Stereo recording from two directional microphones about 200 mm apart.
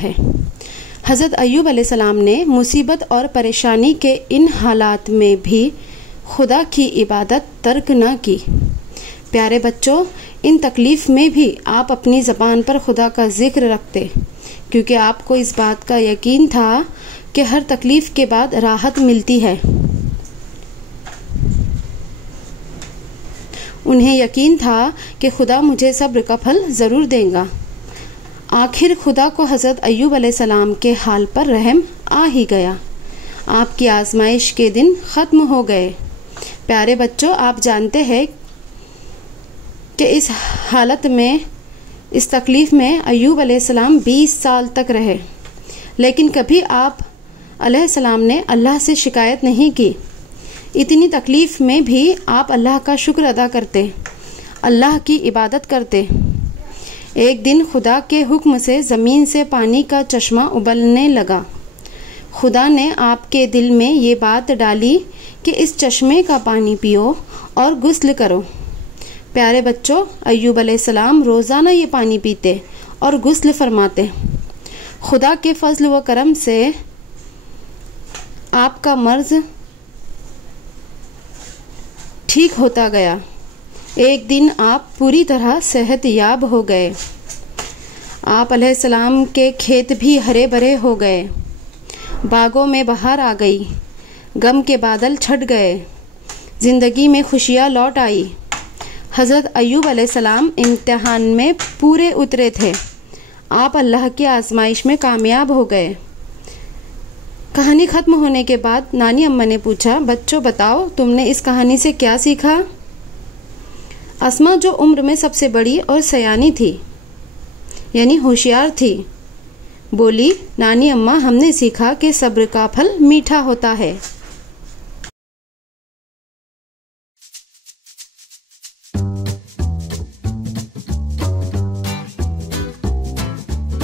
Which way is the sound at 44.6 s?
40° left (ahead or behind).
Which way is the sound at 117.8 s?
40° left (ahead or behind).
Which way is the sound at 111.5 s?
40° left (ahead or behind).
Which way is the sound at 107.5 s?
40° left (ahead or behind).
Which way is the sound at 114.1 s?
40° left (ahead or behind).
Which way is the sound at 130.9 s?
Centre (ahead or behind).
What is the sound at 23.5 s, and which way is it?
Speech, 40° left (ahead or behind).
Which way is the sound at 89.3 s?
40° left (ahead or behind).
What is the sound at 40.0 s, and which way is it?
Speech, 40° left (ahead or behind).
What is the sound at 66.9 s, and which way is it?
A woman's voice, 40° left (ahead or behind).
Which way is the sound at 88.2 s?
45° left (ahead or behind).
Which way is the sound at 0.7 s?
40° left (ahead or behind).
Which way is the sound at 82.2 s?
40° left (ahead or behind).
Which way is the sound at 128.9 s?
Centre (ahead or behind).